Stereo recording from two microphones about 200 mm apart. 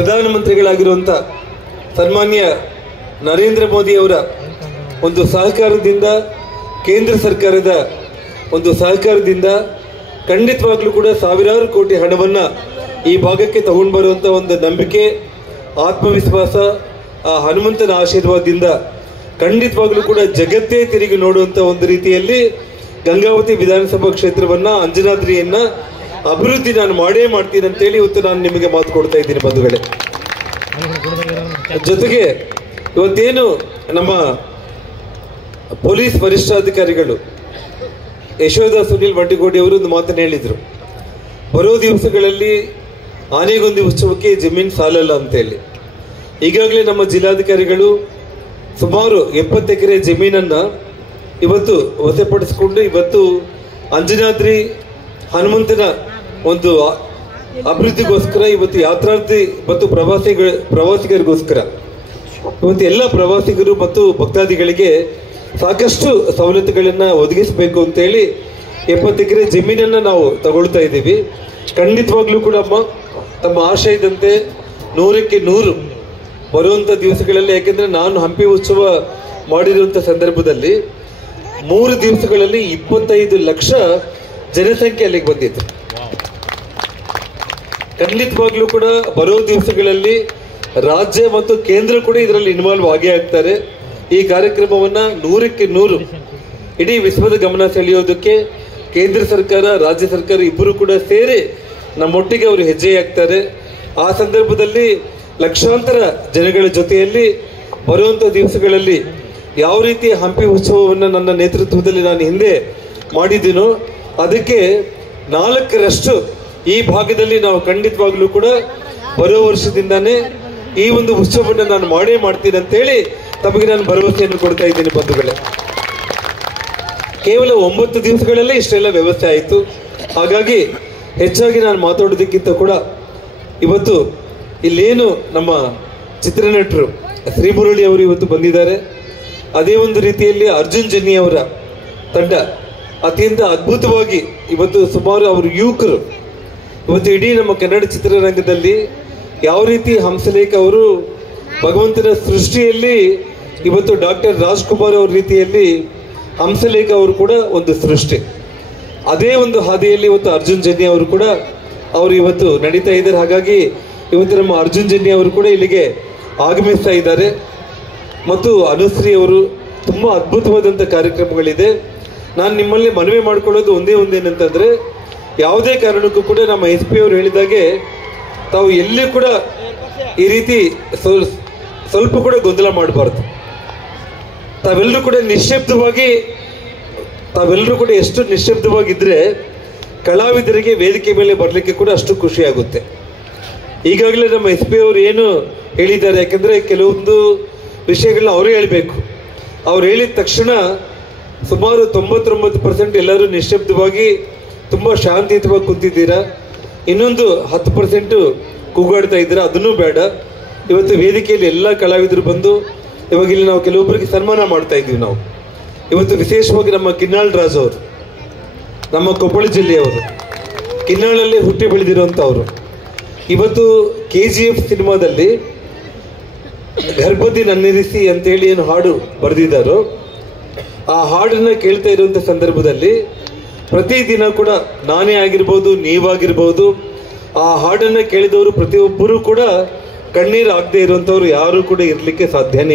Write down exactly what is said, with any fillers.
ಪ್ರಧಾನಮಂತ್ರಿಗಳಾಗಿರುವಂತ ಸನ್ಮಾನ್ಯ ನರೇಂದ್ರ ಮೋದಿ ಅವರ ಒಂದು ಸಹಕಾರದಿಂದ ಕೇಂದ್ರ ಸರ್ಕಾರದ ಒಂದು ಸಹಕಾರದಿಂದ ಖಂಡಿತವಾಗ್ಲೂ ಕೂಡ ಸಾವಿರಾರು ಕೋಟಿ ಹಣವನ್ನ ಈ ಭಾಗಕ್ಕೆ ತಗೊಂಡು ಬರುವಂತ ಒಂದು ನಂಬಿಕೆ ಆತ್ಮವಿಶ್ವಾಸ ಆ ಹನುಮಂತನ ಆಶೀರ್ವಾದದಿಂದ ಖಂಡಿತವಾಗ್ಲೂ ಕೂಡ ಜಗತ್ತೇ ತಿರುಗಿ ನೋಡುವಂತ ಒಂದು ರೀತಿಯಲ್ಲಿ ಗಂಗಾವತಿ ವಿಧಾನಸಭಾ ಕ್ಷೇತ್ರವನ್ನ ಅಂಜನಾದ್ರಿಯನ್ನ ಅಭಿವೃದ್ಧಿ ನಾನು ಮಾಡೇ ಮಾಡ್ತೀನಿ ಅಂತೇಳಿ ಇವತ್ತು ನಾನು ನಿಮಗೆ ಮಾತು ಕೊಡ್ತಾ ಇದ್ದೀನಿ ಬಂಧುಗಳೇ. ಜೊತೆಗೆ ಇವತ್ತೇನು ನಮ್ಮ ಪೊಲೀಸ್ ವರಿಷ್ಠಾಧಿಕಾರಿಗಳು ಯಶೋಧ ಸುನಿಲ್ ಬಂಟಿಗೋಡಿ ಅವರು ಒಂದು ಮಾತನ್ನು ಹೇಳಿದ್ರು, ಬರೋ ದಿವಸಗಳಲ್ಲಿ ಆನೆಗೊಂದಿ ಉತ್ಸವಕ್ಕೆ ಜಮೀನು ಸಾಲಲ್ಲ ಅಂತೇಳಿ. ಈಗಾಗಲೇ ನಮ್ಮ ಜಿಲ್ಲಾಧಿಕಾರಿಗಳು ಸುಮಾರು ಎಪ್ಪತ್ತು ಎಕರೆ ಜಮೀನನ್ನ ಇವತ್ತು ವಶಪಡಿಸಿಕೊಂಡು ಇವತ್ತು ಅಂಜನಾದ್ರಿ ಹನುಮಂತನ ಒಂದು ಅಭಿವೃದ್ಧಿಗೋಸ್ಕರ ಇವತ್ತು ಯಾತ್ರಾರ್ಥಿ ಮತ್ತು ಪ್ರವಾಸಿಗಳ ಪ್ರವಾಸಿಗರಿಗೋಸ್ಕರ ಇವತ್ತು ಎಲ್ಲ ಪ್ರವಾಸಿಗರು ಮತ್ತು ಭಕ್ತಾದಿಗಳಿಗೆ ಸಾಕಷ್ಟು ಸವಲತ್ತುಗಳನ್ನು ಒದಗಿಸಬೇಕು ಅಂತೇಳಿ ಎಪ್ಪತ್ತು ಎಕರೆ ಜಮೀನನ್ನ ನಾವು ತಗೊಳ್ತಾ ಇದ್ದೀವಿ. ಖಂಡಿತವಾಗ್ಲೂ ಕೂಡ ಅಮ್ಮ ತಮ್ಮ ಆಶಯದಂತೆ ನೂರಕ್ಕೆ ನೂರು ಬರುವಂಥ ದಿವಸಗಳಲ್ಲಿ, ಯಾಕೆಂದರೆ ನಾನು ಹಂಪಿ ಉತ್ಸವ ಮಾಡಿರುವಂಥ ಸಂದರ್ಭದಲ್ಲಿ ಮೂರು ದಿವಸಗಳಲ್ಲಿ ಇಪ್ಪತ್ತೈದು ಲಕ್ಷ ಜನಸಂಖ್ಯೆ ಅಲ್ಲಿಗೆ ಬಂದಿತ್ತು. ಖಂಡಿತವಾಗ್ಲೂ ಕೂಡ ಬರೋ ದಿವಸಗಳಲ್ಲಿ ರಾಜ್ಯ ಮತ್ತು ಕೇಂದ್ರ ಕೂಡ ಇದರಲ್ಲಿ ಇನ್ವಾಲ್ವ್ ಆಗೇ ಆಗ್ತಾರೆ. ಈ ಕಾರ್ಯಕ್ರಮವನ್ನ ನೂರಕ್ಕೆ ನೂರು ಇಡೀ ವಿಶ್ವದ ಗಮನ ಸೆಳೆಯೋದಕ್ಕೆ ಕೇಂದ್ರ ಸರ್ಕಾರ ರಾಜ್ಯ ಸರ್ಕಾರ ಇಬ್ಬರು ಕೂಡ ಸೇರಿ ನಮ್ಮೊಟ್ಟಿಗೆ ಅವರು ಹೆಜ್ಜೆ ಹಾಕ್ತಾರೆ. ಆ ಸಂದರ್ಭದಲ್ಲಿ ಲಕ್ಷಾಂತರ ಜನಗಳ ಜೊತೆಯಲ್ಲಿ ಬರುವಂಥ ದಿವಸಗಳಲ್ಲಿ ಯಾವ ರೀತಿ ಹಂಪಿ ಉತ್ಸವವನ್ನು ನನ್ನ ನೇತೃತ್ವದಲ್ಲಿ ನಾನು ಹಿಂದೆ ಮಾಡಿದ್ದೀನೋ ಅದಕ್ಕೆ ನಾಲ್ಕರಷ್ಟು ಈ ಭಾಗದಲ್ಲಿ ನಾವು ಖಂಡಿತವಾಗ್ಲೂ ಕೂಡ ಬರೋ ವರ್ಷದಿಂದಾನೇ ಈ ಒಂದು ಉತ್ಸವವನ್ನು ನಾನು ಮಾಡೇ ಮಾಡ್ತೀನಿ ಅಂತೇಳಿ ತಮಗೆ ನಾನು ಭರವಸೆಯನ್ನು ಕೊಡ್ತಾ ಇದ್ದೀನಿ ಬಂಧುಗಳೇ. ಕೇವಲ ಒಂಬತ್ತು ದಿವಸಗಳಲ್ಲೇ ಇಷ್ಟೆಲ್ಲ ವ್ಯವಸ್ಥೆ ಆಯಿತು. ಹಾಗಾಗಿ ಹೆಚ್ಚಾಗಿ ನಾನು ಮಾತಾಡೋದಕ್ಕಿಂತ ಕೂಡ ಇವತ್ತು ಇಲ್ಲೇನು ನಮ್ಮ ಚಿತ್ರನಟರು ಶ್ರೀಮುರಳಿ ಅವರು ಇವತ್ತು ಬಂದಿದ್ದಾರೆ, ಅದೇ ಒಂದು ರೀತಿಯಲ್ಲಿ ಅರ್ಜುನ್ ಜನ್ನಿ ಅವರ ತಂಡ ಅತ್ಯಂತ ಅದ್ಭುತವಾಗಿ ಇವತ್ತು ಸುಮಾರು ಅವರು ಯುವಕರು ಇವತ್ತು ಇಡೀ ನಮ್ಮ ಕನ್ನಡ ಚಿತ್ರರಂಗದಲ್ಲಿ ಯಾವ ರೀತಿ ಹಂಸಲೇಖ ಅವರು ಭಗವಂತನ ಸೃಷ್ಟಿಯಲ್ಲಿ ಇವತ್ತು ಡಾಕ್ಟರ್ ರಾಜ್ಕುಮಾರ್ ಅವ್ರ ರೀತಿಯಲ್ಲಿ ಹಂಸಲೇಖ ಅವರು ಕೂಡ ಒಂದು ಸೃಷ್ಟಿ, ಅದೇ ಒಂದು ಹಾದಿಯಲ್ಲಿ ಇವತ್ತು ಅರ್ಜುನ್ ಜನ್ನಿ ಅವರು ಕೂಡ ಅವರು ಇವತ್ತು ನಡೀತಾ ಇದ್ದಾರೆ. ಹಾಗಾಗಿ ಇವತ್ತು ನಮ್ಮ ಅರ್ಜುನ್ ಜನ್ನಿ ಅವರು ಕೂಡ ಇಲ್ಲಿಗೆ ಆಗಮಿಸ್ತಾ ಇದ್ದಾರೆ ಮತ್ತು ಅನುಶ್ರೀ ಅವರು ತುಂಬ ಅದ್ಭುತವಾದಂಥ ಕಾರ್ಯಕ್ರಮಗಳಿದೆ. ನಾನು ನಿಮ್ಮಲ್ಲಿ ಮನವಿ ಮಾಡ್ಕೊಳ್ಳೋದು ಒಂದೇ ಒಂದೇನಂತಂದರೆ, ಯಾವುದೇ ಕಾರಣಕ್ಕೂ ಕೂಡ ನಮ್ಮ ಎಸ್ ಪಿ ಅವರು ಹೇಳಿದಾಗೆ ತಾವು ಎಲ್ಲಿ ಕೂಡ ಈ ರೀತಿ ಸ್ವಲ್ಪ ಕೂಡ ಗೊಂದಲ ಮಾಡಬಾರ್ದು. ತಾವೆಲ್ಲರೂ ಕೂಡ ನಿಶ್ಶಬ್ದವಾಗಿ ತಾವೆಲ್ಲರೂ ಕೂಡ ಎಷ್ಟು ನಿಶ್ಶಬ್ದವಾಗಿದ್ದರೆ ಕಲಾವಿದರಿಗೆ ವೇದಿಕೆ ಮೇಲೆ ಬರಲಿಕ್ಕೆ ಕೂಡ ಅಷ್ಟು ಖುಷಿ ಆಗುತ್ತೆ. ಈಗಾಗಲೇ ನಮ್ಮ ಎಸ್ ಪಿ ಅವರು ಏನು ಹೇಳಿದ್ದಾರೆ, ಯಾಕೆಂದರೆ ಕೆಲವೊಂದು ವಿಷಯಗಳನ್ನ ಅವರೇ ಹೇಳಬೇಕು. ಅವ್ರು ಹೇಳಿದ ತಕ್ಷಣ ಸುಮಾರು ತೊಂಬತ್ತೊಂಬತ್ತು ಪರ್ಸೆಂಟ್ ಎಲ್ಲರೂ ನಿಶ್ಶಬ್ದವಾಗಿ ತುಂಬ ಶಾಂತಿಯುತವಾಗಿ ಕುಂತಿದ್ದೀರಾ. ಇನ್ನೊಂದು ಹತ್ತು ಪರ್ಸೆಂಟು ಕೂಗಾಡ್ತಾ ಇದ್ದೀರಾ, ಅದನ್ನೂ ಬೇಡ. ಇವತ್ತು ವೇದಿಕೆಯಲ್ಲಿ ಎಲ್ಲ ಕಲಾವಿದರು ಬಂದು ಇವಾಗ ಇಲ್ಲಿ ನಾವು ಕೆಲವೊಬ್ಬರಿಗೆ ಸನ್ಮಾನ ಮಾಡ್ತಾ ಇದ್ದೀವಿ. ನಾವು ಇವತ್ತು ವಿಶೇಷವಾಗಿ ನಮ್ಮ ಕಿನ್ನಾಳ್ ರಾಜ್ ಅವರು, ನಮ್ಮ ಕೊಪ್ಪಳ ಜಿಲ್ಲೆಯವರು, ಕಿನ್ನಾಳಲ್ಲಿ ಹುಟ್ಟಿ ಬೆಳೆದಿರುವಂಥವ್ರು. ಇವತ್ತು ಕೆ ಜಿ ಎಫ್ ಸಿನಿಮಾದಲ್ಲಿ ಗರ್ಭದಿ ನನ್ನಿರಿಸಿ ಅಂತೇಳಿ ಏನು ಹಾಡು ಬರೆದಿದ್ದಾರೋ ಆ ಹಾಡನ್ನ ಕೇಳ್ತಾ ಇರುವಂಥ ಸಂದರ್ಭದಲ್ಲಿ ಪ್ರತಿದಿನ ಕೂಡ ನಾನೇ ಆಗಿರ್ಬೋದು, ನೀವಾಗಿರ್ಬೋದು, ಆ ಹಾಡನ್ನು ಕೇಳಿದವರು ಪ್ರತಿಯೊಬ್ಬರೂ ಕೂಡ ಕಣ್ಣೀರು ಆಗದೆ ಇರುವಂಥವ್ರು ಯಾರೂ ಕೂಡ ಇರಲಿಕ್ಕೆ ಸಾಧ್ಯನೇ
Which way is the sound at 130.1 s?
30° left (ahead or behind).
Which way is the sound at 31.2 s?
50° left (ahead or behind).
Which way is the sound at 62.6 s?
25° left (ahead or behind).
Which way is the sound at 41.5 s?
30° left (ahead or behind).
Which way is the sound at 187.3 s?
30° left (ahead or behind).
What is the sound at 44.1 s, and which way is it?
A man's voice, 30° left (ahead or behind).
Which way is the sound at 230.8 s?
30° left (ahead or behind).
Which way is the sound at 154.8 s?
30° left (ahead or behind).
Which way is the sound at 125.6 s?
35° left (ahead or behind).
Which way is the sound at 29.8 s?
60° left (ahead or behind).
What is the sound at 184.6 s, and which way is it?
A man's voice, 30° left (ahead or behind).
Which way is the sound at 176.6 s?
30° left (ahead or behind).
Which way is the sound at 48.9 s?
30° left (ahead or behind).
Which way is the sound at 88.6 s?
30° left (ahead or behind).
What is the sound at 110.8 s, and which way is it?
A man's voice, 30° left (ahead or behind).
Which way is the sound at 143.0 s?
30° left (ahead or behind).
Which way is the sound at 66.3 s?
30° left (ahead or behind).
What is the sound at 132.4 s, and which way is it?
A man's voice, 30° left (ahead or behind).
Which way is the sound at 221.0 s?
30° left (ahead or behind).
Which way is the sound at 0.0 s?
35° left (ahead or behind).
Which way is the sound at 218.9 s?
30° left (ahead or behind).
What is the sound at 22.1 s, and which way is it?
A man's voice, 30° left (ahead or behind).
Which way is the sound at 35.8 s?
30° left (ahead or behind).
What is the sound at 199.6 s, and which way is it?
A man's voice, 30° left (ahead or behind).